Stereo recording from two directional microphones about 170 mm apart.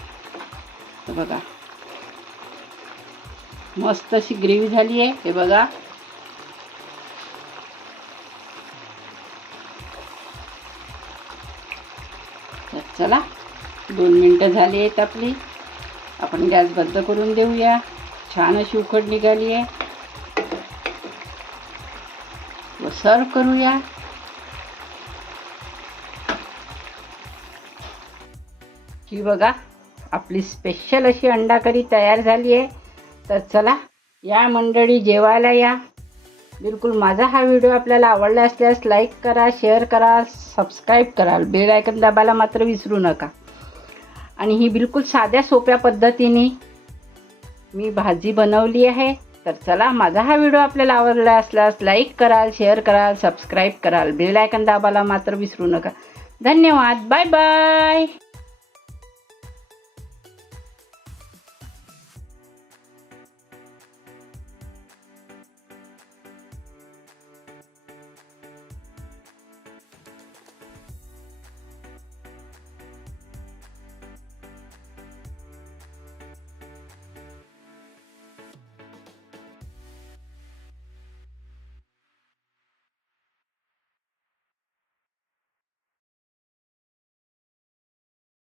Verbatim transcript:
हे बघा मस्त अशी ग्रेव्ही झाली आहे. हे बघा तर चला दोन मिनटं झाली आहेत आपली. आपण गॅस बंद करून देऊया. छान अशी उकड निघाली आहे व सर्व करूया. ही बघा आपली स्पेशल अशी अंडा करी तयार झाली आहे. तर चला या मंडळी जेवायला या. बिलकुल माझा हा व्हिडिओ आपल्याला आवडला असल्यास लाईक करा, शेअर करा, सबस्क्राईब करा, बेल आयकन दाबायला मात्र विसरू नका. आणि ही बिलकुल साध्या सोप्या पद्धतीने मी भाजी बनवली आहे. तर चला माझा हा व्हिडिओ आपल्याला आवडला असल्यास लाईक कराल, शेअर कराल, सबस्क्राईब कराल, बेल आयकन दाबायला मात्र विसरू नका. धन्यवाद. Bye bye.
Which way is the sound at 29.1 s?
5° right (ahead or behind).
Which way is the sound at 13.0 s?
30° right (ahead or behind).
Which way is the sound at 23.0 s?
30° right (ahead or behind).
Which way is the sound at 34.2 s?
30° right (ahead or behind).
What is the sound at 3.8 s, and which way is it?
Speech, 35° right (ahead or behind).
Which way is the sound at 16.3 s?
25° right (ahead or behind).